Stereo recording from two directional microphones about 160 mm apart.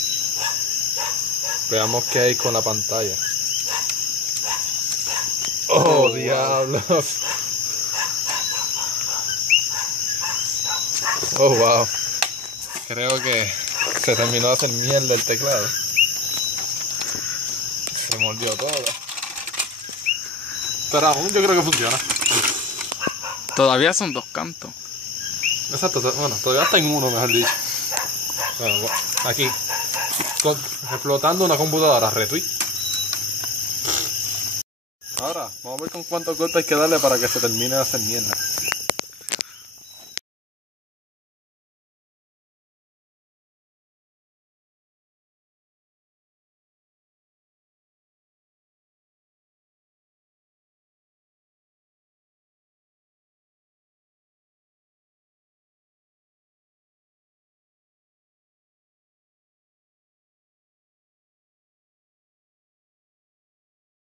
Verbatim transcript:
Veamos qué hay con la pantalla. ¡Oh, oh diablos! Oh, wow. Creo que se terminó de hacer mierda el teclado. Se mordió todo. Pero aún yo creo que funciona. Todavía son dos cantos. Exacto, bueno, todavía está en uno, mejor dicho. Bueno, aquí. Con, explotando una computadora, retweet. Ahora, vamos a ver con cuántos golpes hay que darle para que se termine de hacer mierda.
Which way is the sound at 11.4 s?
60° right (ahead or behind).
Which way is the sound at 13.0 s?
45° right (ahead or behind).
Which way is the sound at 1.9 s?
40° right (ahead or behind).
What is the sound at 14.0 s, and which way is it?
Cricket, 55° right (ahead or behind).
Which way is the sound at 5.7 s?
55° right (ahead or behind).